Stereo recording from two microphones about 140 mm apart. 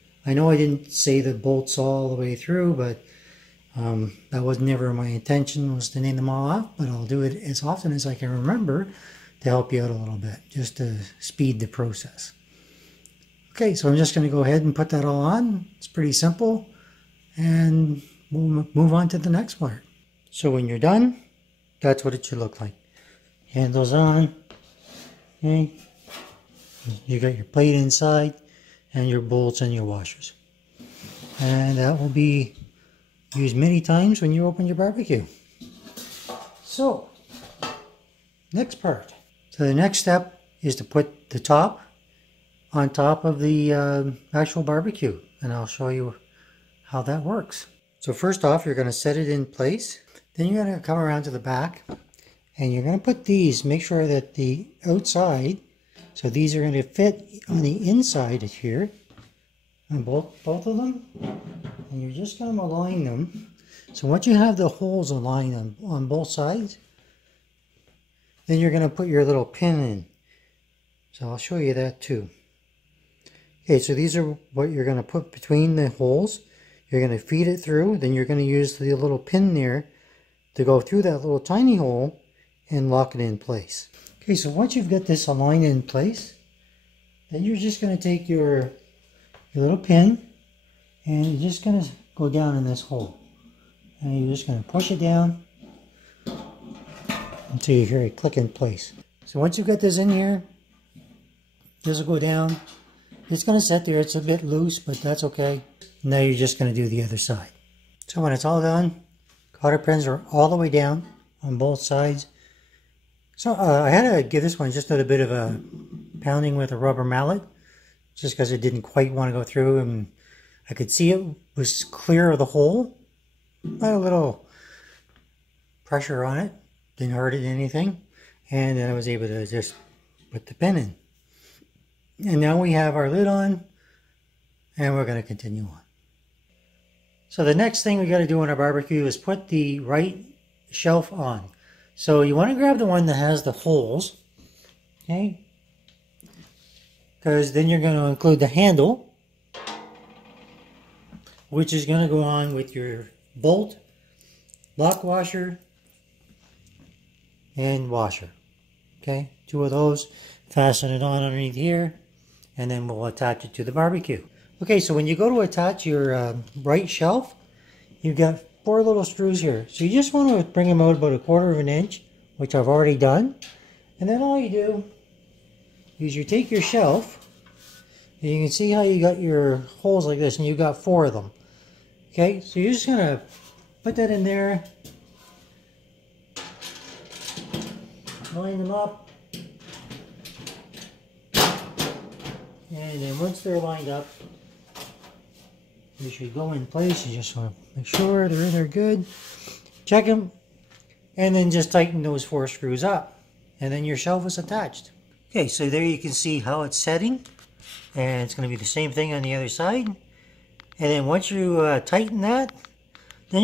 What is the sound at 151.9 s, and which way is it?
Speech, 40° right (ahead or behind).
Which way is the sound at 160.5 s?
60° right (ahead or behind).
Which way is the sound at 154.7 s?
90° right.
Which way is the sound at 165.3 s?
15° left (ahead or behind).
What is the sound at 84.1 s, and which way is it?
Speech, 90° left.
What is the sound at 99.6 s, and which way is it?
Speech, 35° right (ahead or behind).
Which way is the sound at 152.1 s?
60° right (ahead or behind).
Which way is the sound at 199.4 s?
50° left (ahead or behind).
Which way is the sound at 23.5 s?
60° left (ahead or behind).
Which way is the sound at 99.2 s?
20° right (ahead or behind).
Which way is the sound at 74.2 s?
15° left (ahead or behind).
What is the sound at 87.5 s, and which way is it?
Speech, 90° left.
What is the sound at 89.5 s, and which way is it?
Speech, 75° left (ahead or behind).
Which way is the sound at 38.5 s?
65° left (ahead or behind).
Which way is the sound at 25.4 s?
55° left (ahead or behind).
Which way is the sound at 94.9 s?
50° left (ahead or behind).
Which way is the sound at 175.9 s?
60° left (ahead or behind).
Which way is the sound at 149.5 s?
5° left (ahead or behind).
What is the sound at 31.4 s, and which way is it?
Speech, 60° left (ahead or behind).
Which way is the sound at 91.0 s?
35° left (ahead or behind).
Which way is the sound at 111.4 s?
55° left (ahead or behind).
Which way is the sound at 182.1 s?
45° left (ahead or behind).